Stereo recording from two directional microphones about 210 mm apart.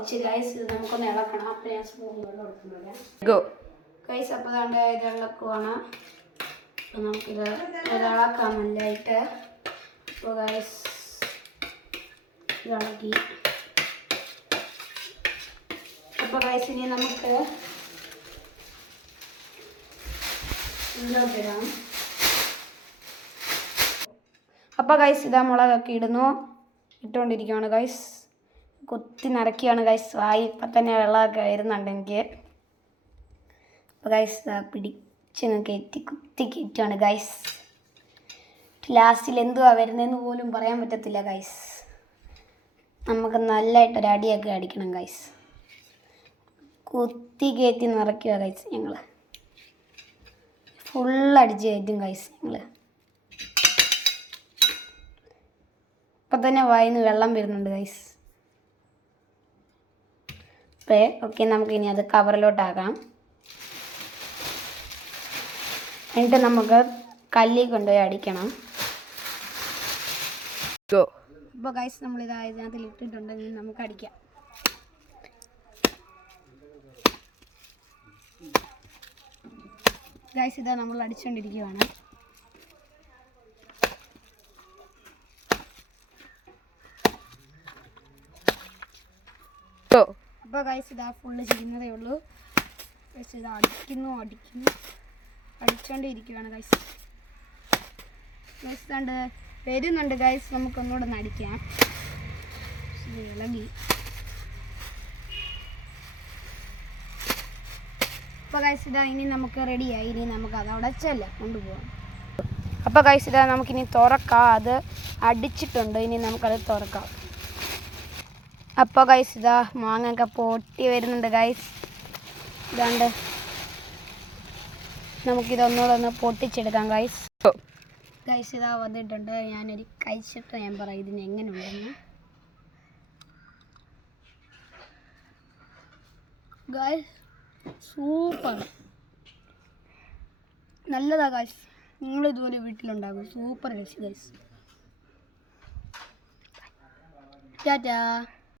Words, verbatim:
Guys ഇത് നമുക്കൊന്ന് ഇളക്കണം. അപ്പം ഞാൻ സ്പൂൺ വെള്ളം എടുക്കുന്നില്ല. ഗോ ഗൈസ് അപ്പോൾ അതുകൊണ്ട് ഇത് ഇളക്കുവാണ്. അപ്പം നമുക്കിത് ഇളക്കാം നല്ലതായിട്ട്. അപ്പോൾ ഗൈസ് ഇളക്കി. അപ്പോൾ ഗൈസ് ഇനി നമുക്ക് ഇതിലോട്ടിടാം. അപ്പോൾ ഗൈസ് ഇതാ മുളകൊക്കെ ഇടുന്നു. ഇട്ടുകൊണ്ടിരിക്കുകയാണ് ഗൈസ്. കുത്തി നിറയ്ക്കുകയാണ് ഗൈസ്. വായി ഇപ്പം തന്നെ വെള്ളമൊക്കെ വരുന്നുണ്ട് എനിക്ക്. അപ്പോൾ ഗൈസ് ഇതാ പിടിച്ച് കയറ്റി കുത്തി കയറ്റുകയാണ് ഗൈസ്. ലാസ്റ്റിൽ എന്തുവാ വരുന്നതെന്ന് പോലും പറയാൻ പറ്റത്തില്ല ഗൈസ്. നമുക്ക് നല്ലതായിട്ടൊരു അടിയൊക്കെ അടിക്കണം ഗൈസ്. കുത്തി കയറ്റി നിറയ്ക്കുക ഗൈസ്. ഞങ്ങൾ ഫുൾ അടിച്ച് കയറ്റും ഗൈസ്. ഞങ്ങൾ ഇപ്പം തന്നെ വായിന്ന് വെള്ളം വരുന്നുണ്ട് ഗൈസ്. അപ്പോൾ ഓക്കെ നമുക്കിനി അത് കവറിലോട്ടാക്കാം. എന്നിട്ട് നമുക്ക് കല്ലിൽ കൊണ്ടുപോയി അടിക്കണം. അപ്പോൾ ഗൈസ് നമ്മളിത് അതിനകത്തിൽ ഇട്ടിട്ടുണ്ടെങ്കിൽ നമുക്ക് അടിക്കാം. ഗൈസ് ഇതാ നമ്മൾ അടിച്ചുകൊണ്ടിരിക്കുകയാണ്. അപ്പോൾ ഗൈസ് ഇതാ ഫുള്ള് ചെയ്യുന്നതേ ഉള്ളൂ. ഗൈസ് ഇത് അടിക്കുന്നു അടിക്കുന്നു അടിച്ചുകൊണ്ടിരിക്കുകയാണ് ഗൈസ്. ഗൈസ് കണ്ട് വരുന്നുണ്ട് ഗൈസ്. നമുക്കൊന്നുകൂടെ ഒന്ന് അടിക്കാം. ഇളകി. അപ്പോൾ ഗൈസ് ഇതാ ഇനി നമുക്ക് റെഡിയായി. ഇനി നമുക്ക് അത് ഉടച്ചല്ല കൊണ്ടുപോകാം. അപ്പോൾ ഗൈസ് ഇതാ നമുക്കിനി തുറക്കാം. അത് അടിച്ചിട്ടുണ്ട്. ഇനി നമുക്കത് തുറക്കാം. അപ്പോൾ ഗൈസ് ഇതാ മാങ്ങയൊക്കെ പൊട്ടി വരുന്നുണ്ട് ഗൈസ്. ഇതാണ്ട് നമുക്കിതൊന്നുകൂടെ ഒന്ന് പൊട്ടിച്ചെടുക്കാം ഗൈസ്. ഗൈസ് ഇതാ വന്നിട്ടുണ്ട്. ഞാനൊരു കഴിച്ചിട്ട് ഞാൻ പറയാം ഇതിന് എങ്ങനെ ഉണ്ടെന്ന്. ഗൈസ് സൂപ്പർ നല്ലതാ guys. നിങ്ങളിതുപോലെ വീട്ടിലുണ്ടാകും. Super guys guys Tata.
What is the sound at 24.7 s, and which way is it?
A woman's voice, 5° right (ahead or behind).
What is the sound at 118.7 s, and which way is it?
Speech, 5° right (ahead or behind).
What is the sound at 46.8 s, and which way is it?
A woman's voice, centre (ahead or behind).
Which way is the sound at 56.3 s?
5° right (ahead or behind).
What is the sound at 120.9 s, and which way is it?
Speech, centre (ahead or behind).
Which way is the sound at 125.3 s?
Centre (ahead or behind).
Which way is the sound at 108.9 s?
30° left (ahead or behind).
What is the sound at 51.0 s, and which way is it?
A woman's voice, centre (ahead or behind).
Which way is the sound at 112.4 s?
5° right (ahead or behind).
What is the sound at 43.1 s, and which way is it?
A woman's voice, centre (ahead or behind).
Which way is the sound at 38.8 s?
5° right (ahead or behind).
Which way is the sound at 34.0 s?
10° right (ahead or behind).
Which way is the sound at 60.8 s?
5° right (ahead or behind).